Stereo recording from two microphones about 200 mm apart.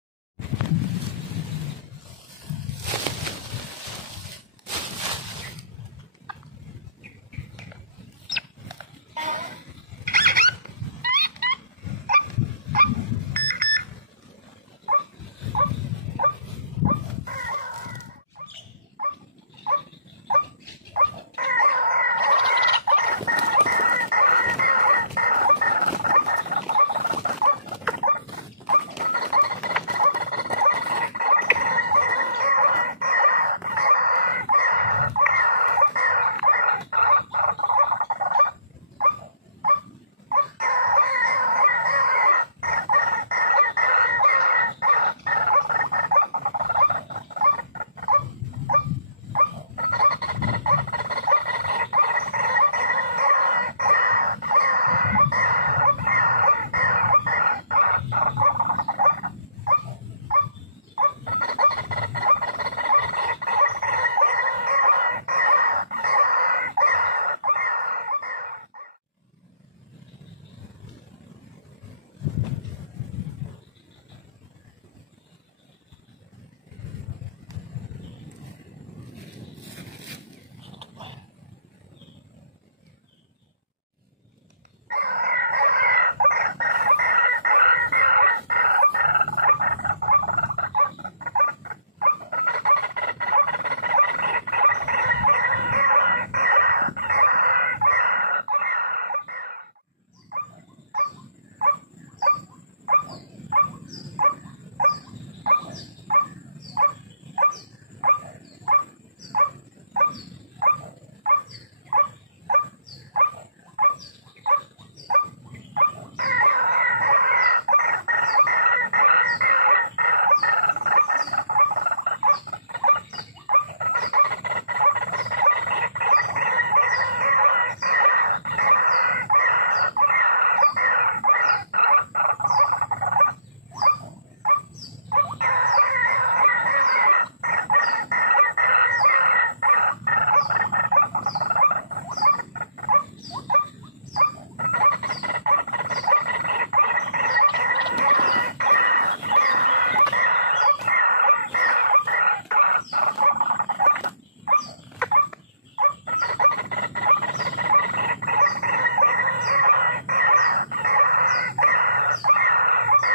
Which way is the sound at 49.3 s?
45° right (ahead or behind).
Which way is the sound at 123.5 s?
45° right (ahead or behind).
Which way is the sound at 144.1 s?
50° right (ahead or behind).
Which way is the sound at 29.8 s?
45° right (ahead or behind).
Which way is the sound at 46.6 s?
50° right (ahead or behind).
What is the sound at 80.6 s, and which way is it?
Roaring cats, 30° right (ahead or behind).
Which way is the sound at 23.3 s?
50° right (ahead or behind).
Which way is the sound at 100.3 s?
45° right (ahead or behind).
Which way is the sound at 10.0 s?
45° right (ahead or behind).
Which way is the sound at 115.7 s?
50° right (ahead or behind).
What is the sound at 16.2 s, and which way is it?
Dog, 50° right (ahead or behind).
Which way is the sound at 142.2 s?
50° right (ahead or behind).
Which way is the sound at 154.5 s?
50° right (ahead or behind).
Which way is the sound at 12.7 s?
50° right (ahead or behind).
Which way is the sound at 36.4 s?
45° right (ahead or behind).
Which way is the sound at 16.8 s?
45° right (ahead or behind).